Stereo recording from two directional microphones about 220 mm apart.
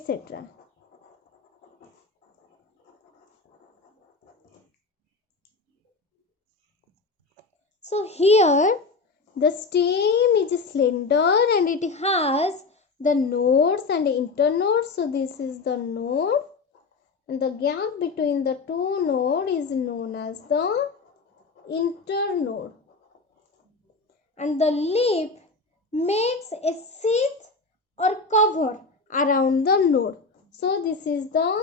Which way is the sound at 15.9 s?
50° left (ahead or behind).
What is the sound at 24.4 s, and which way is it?
A child's voice, 30° left (ahead or behind).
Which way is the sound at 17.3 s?
45° left (ahead or behind).